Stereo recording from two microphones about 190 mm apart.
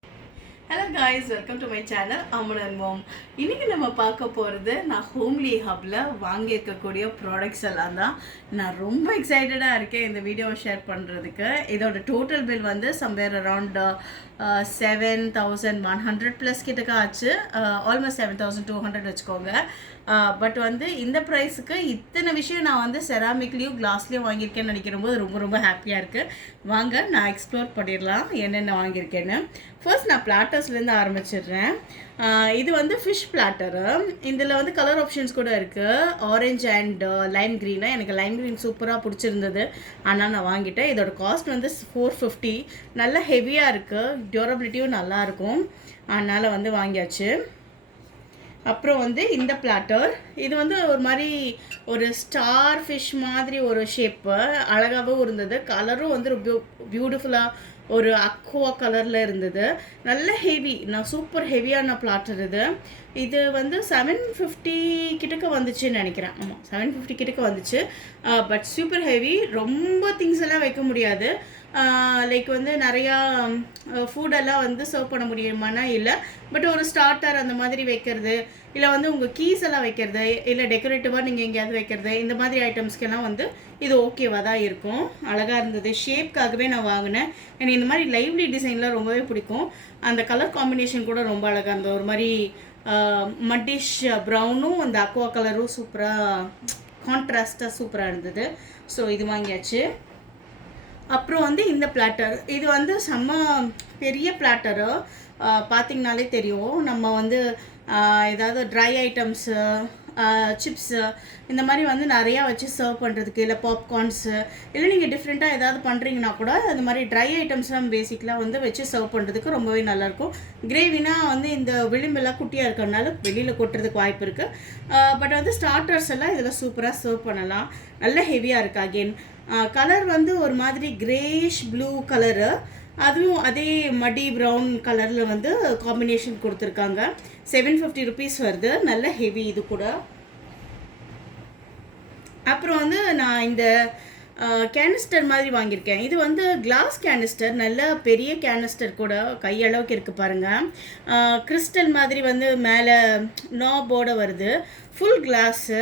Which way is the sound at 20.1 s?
65° left (ahead or behind).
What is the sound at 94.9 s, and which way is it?
A woman's voice, 55° left (ahead or behind).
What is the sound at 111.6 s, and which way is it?
A woman's voice, 60° left (ahead or behind).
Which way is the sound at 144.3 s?
55° left (ahead or behind).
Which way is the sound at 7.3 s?
55° left (ahead or behind).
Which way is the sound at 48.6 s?
55° left (ahead or behind).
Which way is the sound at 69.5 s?
55° left (ahead or behind).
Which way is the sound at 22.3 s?
65° left (ahead or behind).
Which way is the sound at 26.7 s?
75° left (ahead or behind).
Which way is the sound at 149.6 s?
85° left.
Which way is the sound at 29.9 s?
55° left (ahead or behind).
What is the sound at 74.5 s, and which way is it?
A woman's voice, 50° left (ahead or behind).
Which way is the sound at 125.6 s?
55° left (ahead or behind).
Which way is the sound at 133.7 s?
60° left (ahead or behind).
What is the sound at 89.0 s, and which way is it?
Speech, 70° left (ahead or behind).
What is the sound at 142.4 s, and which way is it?
A woman's voice, 75° left (ahead or behind).